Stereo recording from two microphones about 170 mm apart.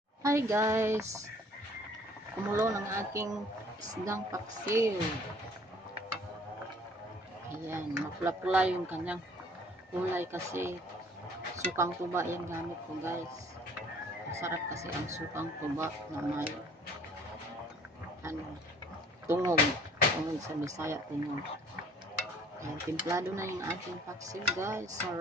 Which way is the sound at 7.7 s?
15° right (ahead or behind).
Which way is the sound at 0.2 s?
20° right (ahead or behind).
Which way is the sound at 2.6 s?
15° right (ahead or behind).